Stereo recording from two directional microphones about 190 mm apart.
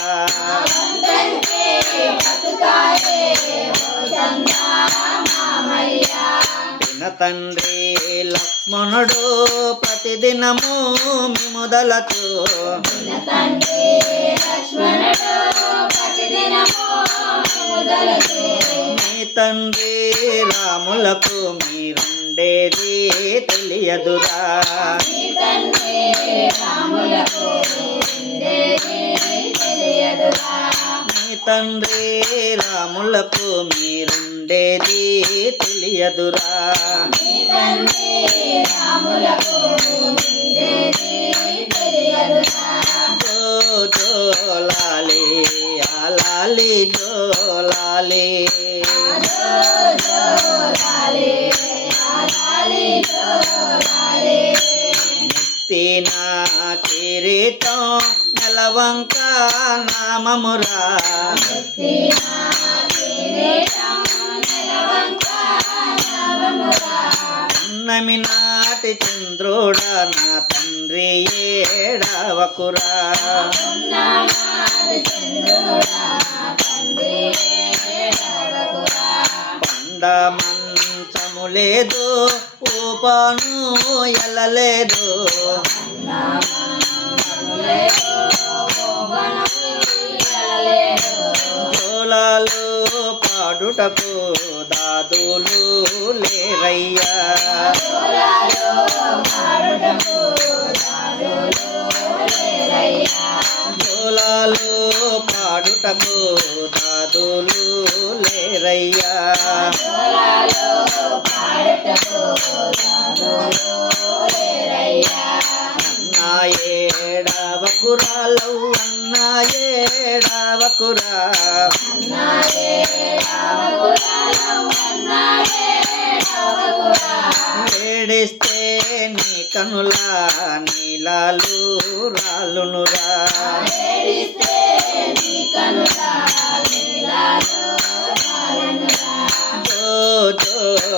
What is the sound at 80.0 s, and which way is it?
Music, 15° right (ahead or behind).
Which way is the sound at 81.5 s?
15° right (ahead or behind).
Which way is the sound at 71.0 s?
15° right (ahead or behind).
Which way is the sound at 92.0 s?
15° right (ahead or behind).